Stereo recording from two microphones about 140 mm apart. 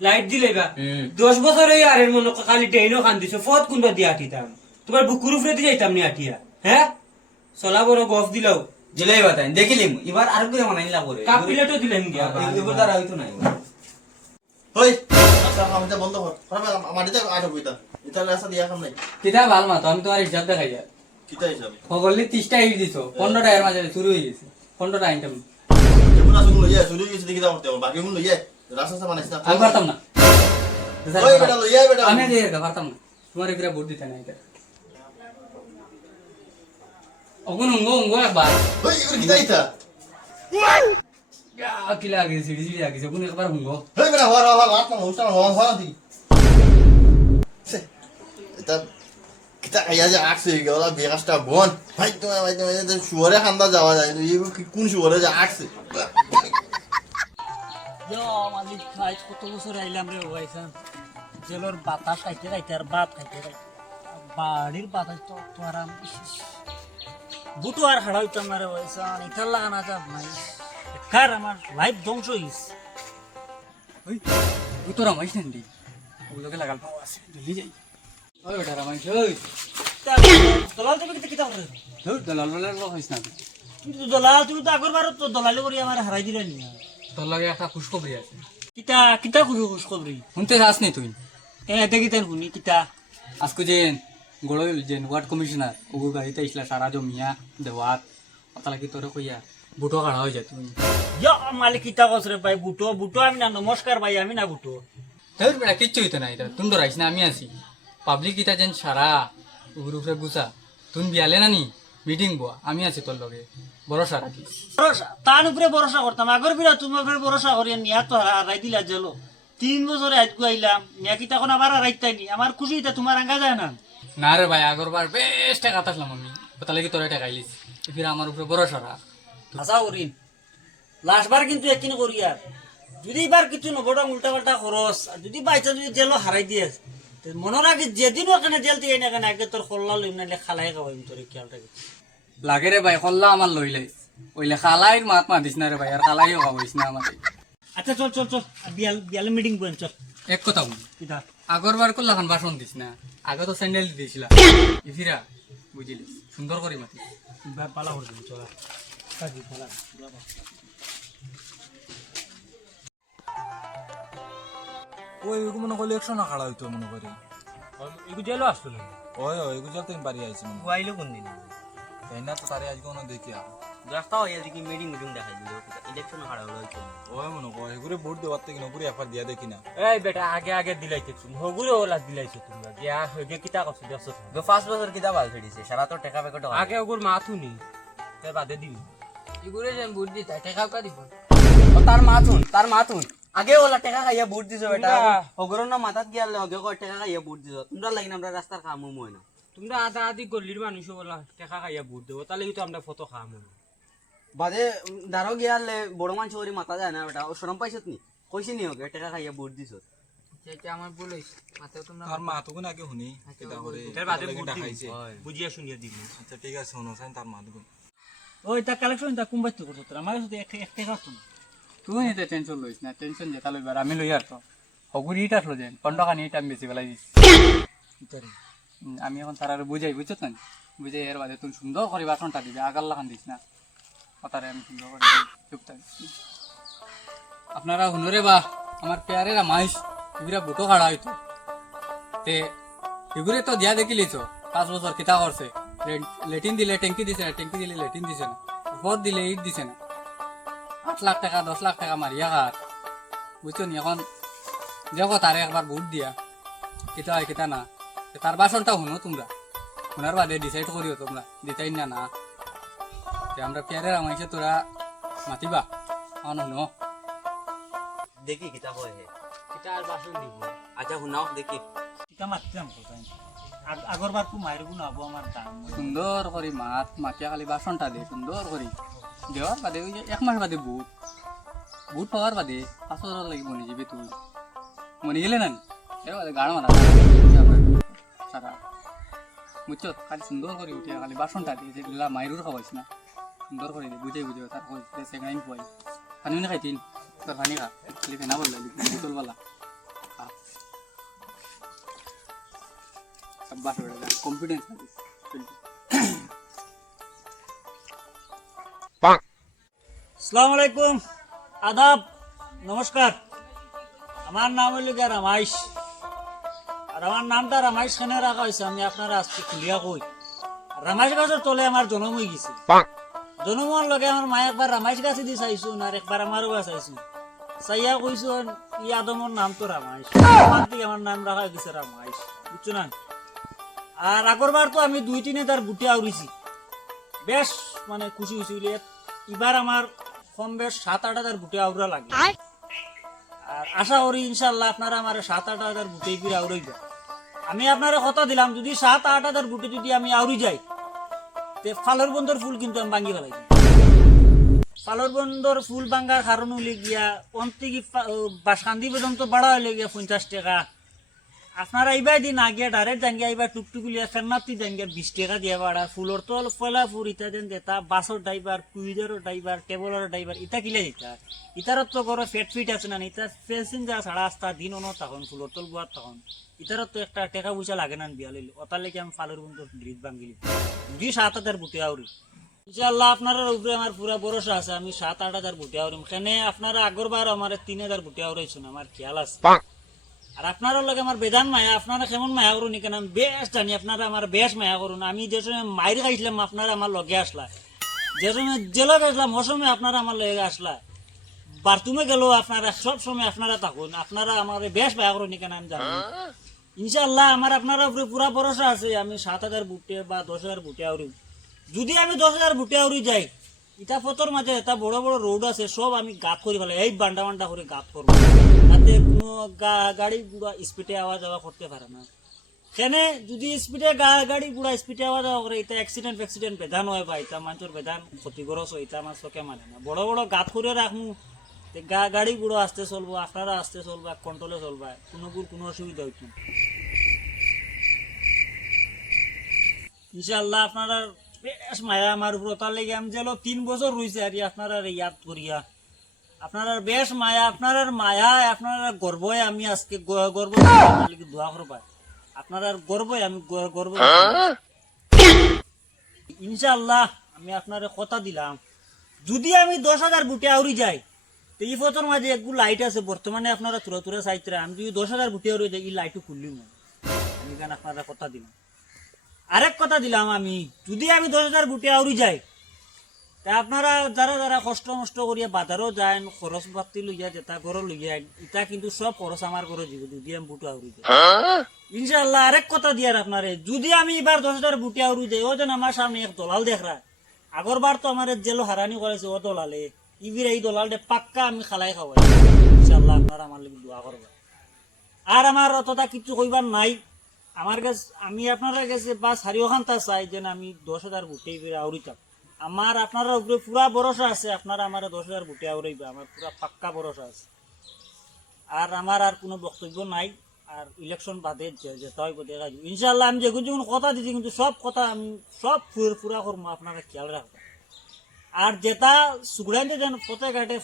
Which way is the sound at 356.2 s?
35° right (ahead or behind).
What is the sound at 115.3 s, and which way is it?
A man's voice, 10° right (ahead or behind).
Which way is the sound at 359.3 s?
25° right (ahead or behind).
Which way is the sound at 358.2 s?
10° right (ahead or behind).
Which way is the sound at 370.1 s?
35° right (ahead or behind).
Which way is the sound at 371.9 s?
15° right (ahead or behind).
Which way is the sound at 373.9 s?
Centre (ahead or behind).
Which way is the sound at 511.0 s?
50° right (ahead or behind).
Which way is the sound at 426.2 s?
45° right (ahead or behind).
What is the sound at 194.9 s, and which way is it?
A man's voice, 5° right (ahead or behind).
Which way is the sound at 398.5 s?
45° right (ahead or behind).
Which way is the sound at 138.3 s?
50° right (ahead or behind).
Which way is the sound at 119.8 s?
10° right (ahead or behind).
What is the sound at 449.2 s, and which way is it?
A man's voice, 55° right (ahead or behind).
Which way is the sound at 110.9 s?
5° right (ahead or behind).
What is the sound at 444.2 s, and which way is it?
A man's voice, 55° right (ahead or behind).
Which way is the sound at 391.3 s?
55° right (ahead or behind).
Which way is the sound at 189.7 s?
25° left (ahead or behind).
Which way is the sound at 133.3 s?
40° right (ahead or behind).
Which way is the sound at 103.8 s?
Centre (ahead or behind).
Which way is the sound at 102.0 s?
5° right (ahead or behind).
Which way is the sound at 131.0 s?
40° right (ahead or behind).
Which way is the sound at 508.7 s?
40° right (ahead or behind).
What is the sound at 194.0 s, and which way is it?
A man's voice, 20° left (ahead or behind).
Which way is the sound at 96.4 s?
35° right (ahead or behind).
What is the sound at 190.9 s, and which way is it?
Music, centre (ahead or behind).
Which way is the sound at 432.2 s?
55° right (ahead or behind).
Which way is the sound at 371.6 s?
30° right (ahead or behind).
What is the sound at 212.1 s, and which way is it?
A man's voice, 10° right (ahead or behind).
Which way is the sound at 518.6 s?
50° right (ahead or behind).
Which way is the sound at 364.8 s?
45° right (ahead or behind).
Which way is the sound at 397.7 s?
Centre (ahead or behind).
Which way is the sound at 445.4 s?
5° right (ahead or behind).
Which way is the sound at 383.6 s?
40° right (ahead or behind).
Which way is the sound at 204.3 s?
15° left (ahead or behind).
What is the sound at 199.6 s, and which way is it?
A man's voice, 5° right (ahead or behind).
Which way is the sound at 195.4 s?
15° left (ahead or behind).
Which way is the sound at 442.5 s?
10° right (ahead or behind).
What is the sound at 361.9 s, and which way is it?
A man's voice, 30° right (ahead or behind).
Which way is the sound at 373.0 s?
35° right (ahead or behind).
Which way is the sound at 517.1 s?
50° right (ahead or behind).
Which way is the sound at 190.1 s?
10° left (ahead or behind).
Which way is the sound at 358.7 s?
Centre (ahead or behind).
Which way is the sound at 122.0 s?
10° right (ahead or behind).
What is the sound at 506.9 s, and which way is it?
A man's voice, 5° right (ahead or behind).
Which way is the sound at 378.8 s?
35° right (ahead or behind).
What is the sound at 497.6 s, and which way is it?
A man's voice, 65° right (ahead or behind).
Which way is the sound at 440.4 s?
5° right (ahead or behind).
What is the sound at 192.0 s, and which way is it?
A man's voice, 20° left (ahead or behind).